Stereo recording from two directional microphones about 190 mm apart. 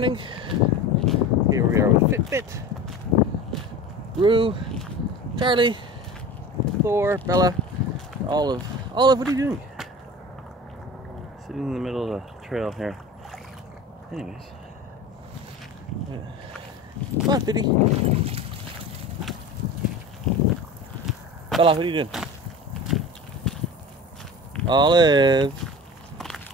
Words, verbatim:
Here we are with Fitbit, Rue, Charlie, Thor, Bella, Olive. Olive, what are you doing? Sitting in the middle of the trail here. Anyways. Yeah. Come on, Fitty. Bella, what are you doing? Olive.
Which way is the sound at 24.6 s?
25° right (ahead or behind).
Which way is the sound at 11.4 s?
Centre (ahead or behind).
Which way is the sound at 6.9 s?
15° right (ahead or behind).